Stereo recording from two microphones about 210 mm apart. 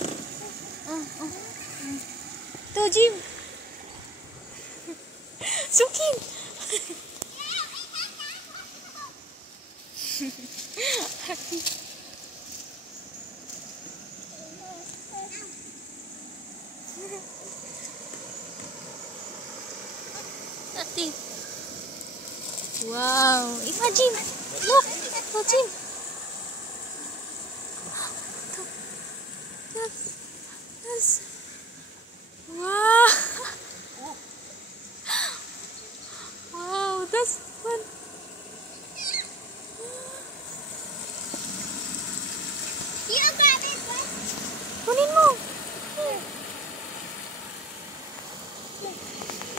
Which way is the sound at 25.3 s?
15° left (ahead or behind).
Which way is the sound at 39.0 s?
40° left (ahead or behind).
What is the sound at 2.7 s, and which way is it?
Speech, 10° left (ahead or behind).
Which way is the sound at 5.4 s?
Centre (ahead or behind).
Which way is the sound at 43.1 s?
40° left (ahead or behind).